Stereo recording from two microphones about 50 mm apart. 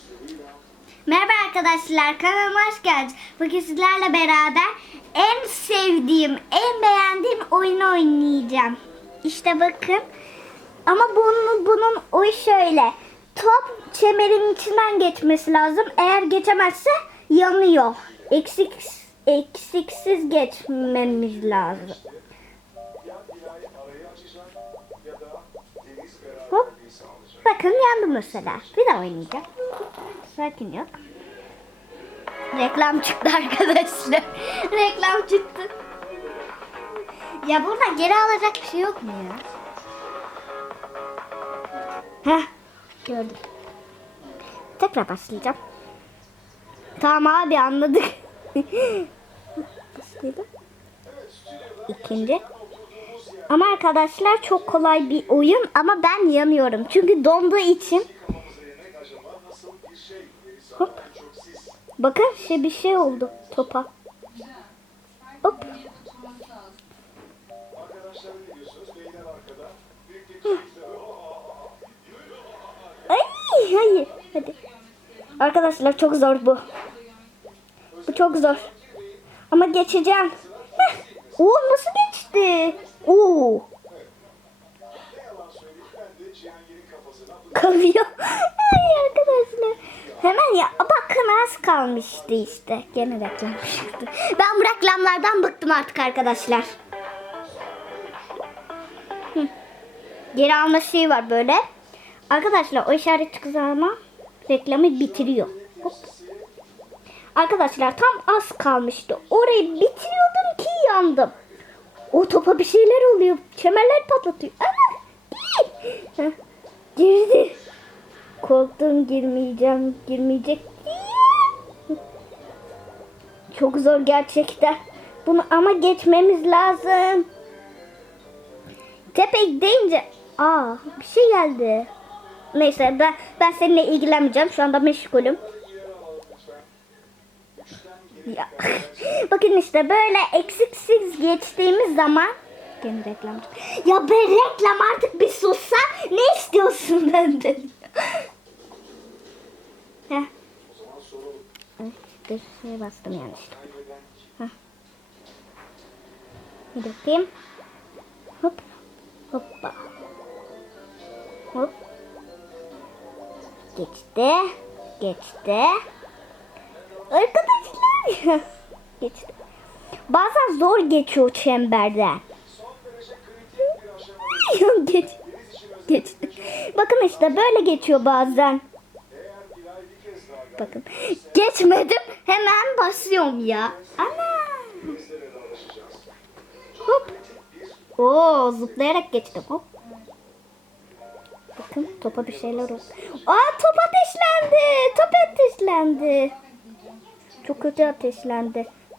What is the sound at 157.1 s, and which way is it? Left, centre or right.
Speech, left.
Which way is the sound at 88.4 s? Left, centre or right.
Left.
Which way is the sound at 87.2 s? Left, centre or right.
Left.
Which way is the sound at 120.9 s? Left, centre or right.
Left.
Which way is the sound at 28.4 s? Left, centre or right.
Left.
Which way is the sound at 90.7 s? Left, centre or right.
Left.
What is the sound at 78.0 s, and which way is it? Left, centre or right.
A woman's voice, left.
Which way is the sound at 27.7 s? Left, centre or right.
Centre.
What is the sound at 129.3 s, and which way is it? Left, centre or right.
A woman's voice, left.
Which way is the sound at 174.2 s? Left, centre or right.
Left.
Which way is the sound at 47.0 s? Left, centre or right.
Left.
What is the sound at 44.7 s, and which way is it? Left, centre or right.
Speech, left.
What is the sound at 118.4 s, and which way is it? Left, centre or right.
A woman's voice, left.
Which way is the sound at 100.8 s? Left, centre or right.
Left.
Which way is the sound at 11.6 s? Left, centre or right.
Left.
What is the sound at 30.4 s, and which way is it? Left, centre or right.
Speech, centre.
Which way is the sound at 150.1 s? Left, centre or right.
Centre.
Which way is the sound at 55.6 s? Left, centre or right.
Left.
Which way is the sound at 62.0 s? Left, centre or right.
Left.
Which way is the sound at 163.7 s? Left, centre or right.
Left.